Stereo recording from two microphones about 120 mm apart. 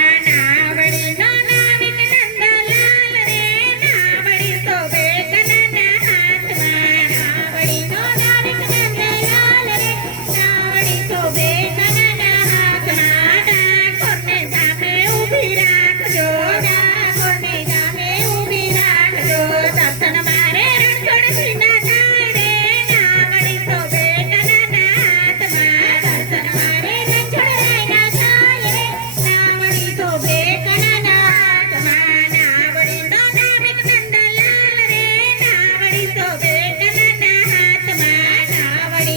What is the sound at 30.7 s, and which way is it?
Music, 40° right (ahead or behind).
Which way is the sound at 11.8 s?
45° right (ahead or behind).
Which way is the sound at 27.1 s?
45° right (ahead or behind).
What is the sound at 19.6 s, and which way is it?
Music, 45° right (ahead or behind).